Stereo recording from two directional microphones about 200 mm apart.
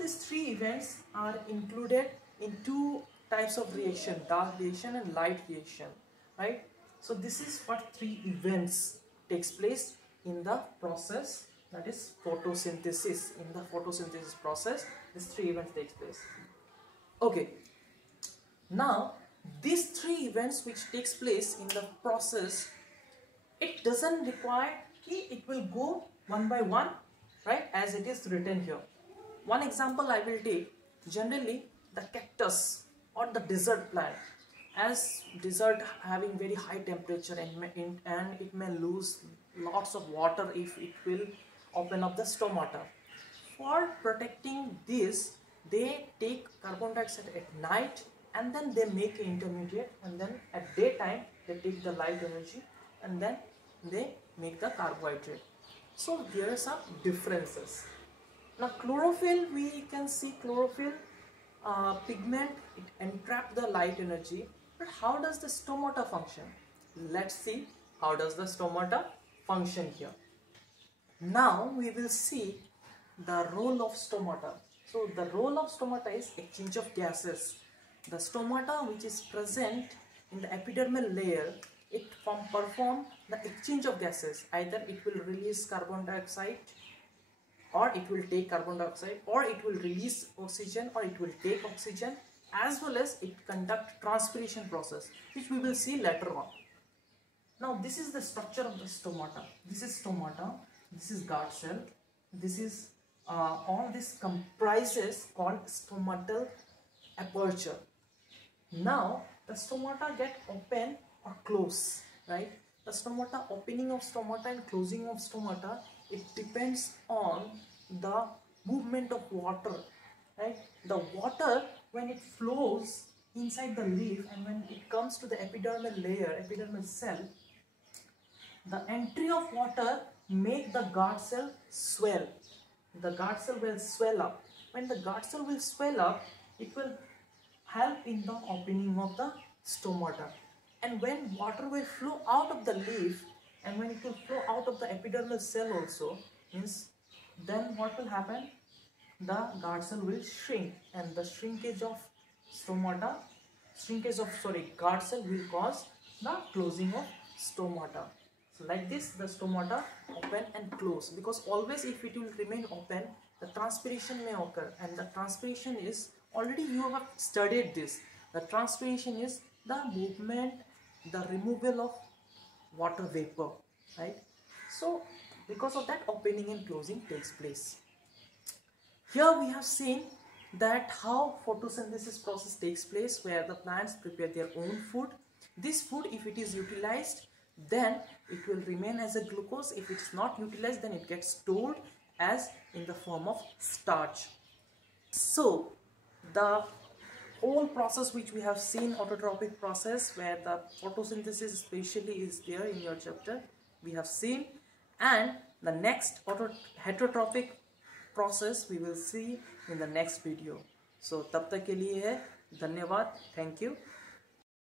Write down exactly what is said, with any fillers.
These three events are included in two types of reaction, dark reaction and light reaction, right? So this is what three events takes place in the process, that is photosynthesis. In the photosynthesis process, these three events takes place. Okay, now these three events which takes place in the process, it doesn't require कि it will go one by one, right, as it is written here. One example I will take, generally the cactus or the desert plant, as desert having very high temperature and, and it may lose lots of water if it will open up the stomata. For protecting this, they take carbon dioxide at night and then they make an intermediate, and then at daytime they take the light energy and then they make the carbohydrate. So there are some differences. Now chlorophyll, we can see chlorophyll uh, pigment, it entraps the light energy. But how does the stomata function? Let's see how does the stomata function here. Now we will see the role of stomata. So the role of stomata is exchange of gases. The stomata which is present in the epidermal layer, it from perform the exchange of gases. Either it will release carbon dioxide, or it will take carbon dioxide, or it will release oxygen, or it will take oxygen, as well as it conduct transpiration process, which we will see later on. Now this is the structure of the stomata. This is stomata, this is guard cell, this is uh, all this comprises called stomatal aperture. Now the stomata get open or close, right? The stomata, opening of stomata and closing of stomata, it depends on the movement of water, right? The water, when it flows inside the leaf and when it comes to the epidermal layer, epidermal cell, the entry of water make the guard cell swell. The guard cell will swell up. When the guard cell will swell up, it will help in the opening of the stomata. And when water will flow out of the leaf, and when it will flow out of the epidermal cell also, means then what will happen? The guard cell will shrink, and the shrinkage of stomata, shrinkage of sorry guard cell will cause the closing of stomata. So like this, the stomata open and close, because always if it will remain open, the transpiration may occur, and the transpiration is, already you have studied this, the transpiration is the movement, the removal of water vapor, right? So because of that, opening and closing takes place. Here we have seen that how photosynthesis process takes place, where the plants prepare their own food. This food, if it is utilized, then it will remain as a glucose. If it's not utilized, then it gets stored as in the form of starch. So the whole process which we have seen, autotrophic process, where the photosynthesis especially is there in your chapter, we have seen. And the next auto heterotrophic process we will see in the next video. So tab tak ke liye hai dhanyawad, thank you.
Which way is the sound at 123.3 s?
10° left (ahead or behind).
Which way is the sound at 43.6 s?
15° left (ahead or behind).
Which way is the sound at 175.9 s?
15° left (ahead or behind).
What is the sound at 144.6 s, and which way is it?
Speech, 15° left (ahead or behind).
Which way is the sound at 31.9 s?
15° left (ahead or behind).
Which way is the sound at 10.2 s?
15° left (ahead or behind).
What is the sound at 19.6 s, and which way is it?
A woman's voice, 20° left (ahead or behind).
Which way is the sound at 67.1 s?
20° left (ahead or behind).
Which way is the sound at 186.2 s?
15° left (ahead or behind).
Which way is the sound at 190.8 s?
15° left (ahead or behind).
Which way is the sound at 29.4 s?
20° left (ahead or behind).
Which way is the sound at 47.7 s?
20° left (ahead or behind).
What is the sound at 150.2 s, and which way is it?
Speech, 15° left (ahead or behind).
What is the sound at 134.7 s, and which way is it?
Speech, 15° left (ahead or behind).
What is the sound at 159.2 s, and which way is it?
Speech, 15° left (ahead or behind).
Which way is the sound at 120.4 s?
15° left (ahead or behind).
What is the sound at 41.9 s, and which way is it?
A woman's voice, 10° left (ahead or behind).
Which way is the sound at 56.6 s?
20° left (ahead or behind).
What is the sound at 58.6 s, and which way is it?
A woman's voice, 15° left (ahead or behind).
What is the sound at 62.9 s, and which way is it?
A woman's voice, 20° left (ahead or behind).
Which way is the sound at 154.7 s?
15° left (ahead or behind).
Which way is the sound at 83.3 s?
15° left (ahead or behind).